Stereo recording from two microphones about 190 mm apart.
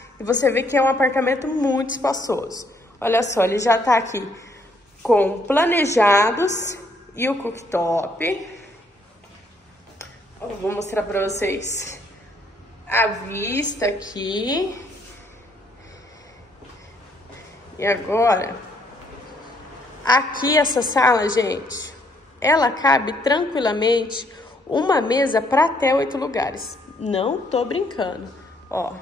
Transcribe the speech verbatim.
E você vê que é um apartamento muito espaçoso. Olha só, ele já tá aqui com planejados e o cooktop. Eu vou mostrar pra vocês a vista aqui. E agora, aqui essa sala, gente, ela cabe tranquilamente uma mesa para até oito lugares. Não tô brincando, ó.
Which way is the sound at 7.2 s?
10° left (ahead or behind).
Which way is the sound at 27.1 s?
35° left (ahead or behind).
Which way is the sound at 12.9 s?
15° left (ahead or behind).